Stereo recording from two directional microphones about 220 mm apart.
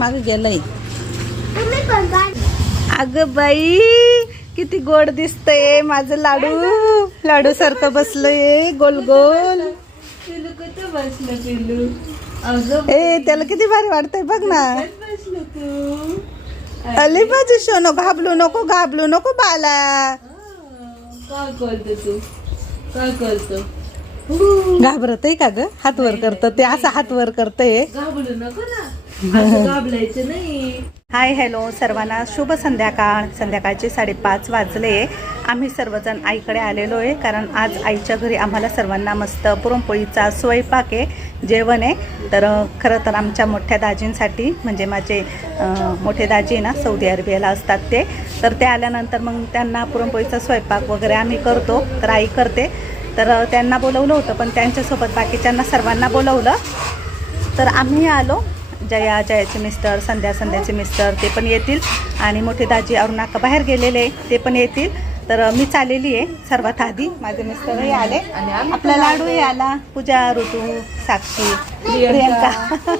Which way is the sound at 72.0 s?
15° right (ahead or behind).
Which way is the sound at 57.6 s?
5° left (ahead or behind).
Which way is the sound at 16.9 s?
15° left (ahead or behind).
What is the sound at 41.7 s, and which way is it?
A woman's voice, 5° right (ahead or behind).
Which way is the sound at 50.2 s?
Centre (ahead or behind).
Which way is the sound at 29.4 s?
15° left (ahead or behind).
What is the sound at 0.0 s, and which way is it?
Speech, 20° left (ahead or behind).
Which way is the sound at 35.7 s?
Centre (ahead or behind).